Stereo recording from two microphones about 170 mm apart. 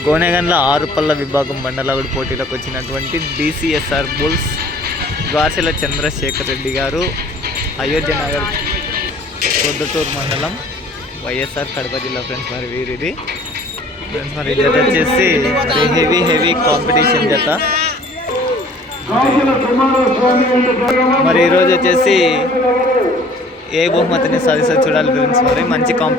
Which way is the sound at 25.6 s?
5° left (ahead or behind).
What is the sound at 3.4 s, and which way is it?
Speech, centre (ahead or behind).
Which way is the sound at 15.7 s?
30° right (ahead or behind).